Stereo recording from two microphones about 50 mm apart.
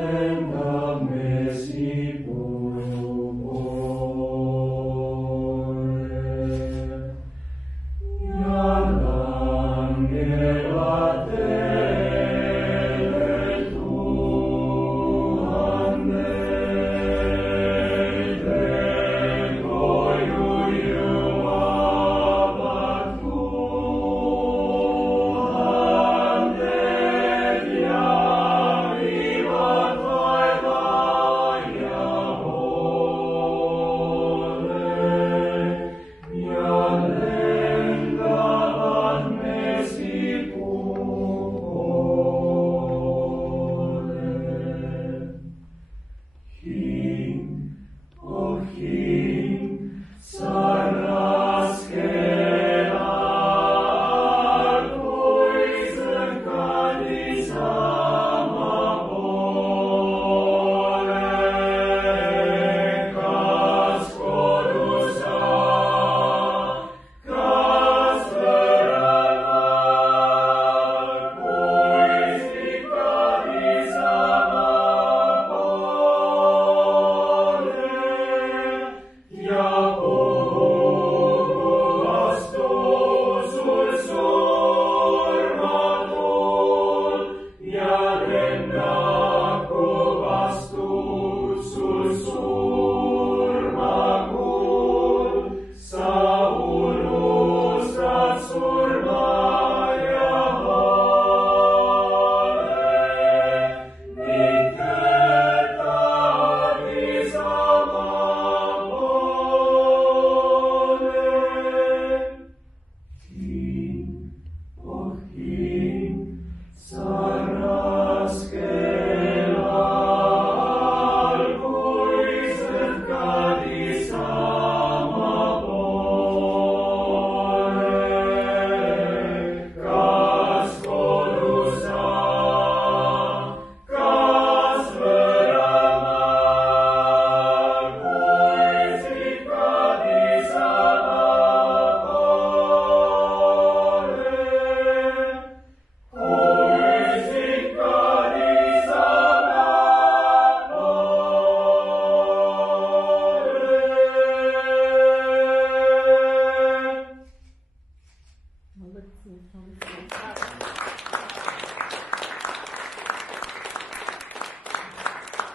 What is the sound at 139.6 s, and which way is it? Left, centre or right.
Choir, right.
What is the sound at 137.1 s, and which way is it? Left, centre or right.
Music, right.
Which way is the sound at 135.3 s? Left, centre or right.
Left.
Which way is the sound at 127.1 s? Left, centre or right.
Left.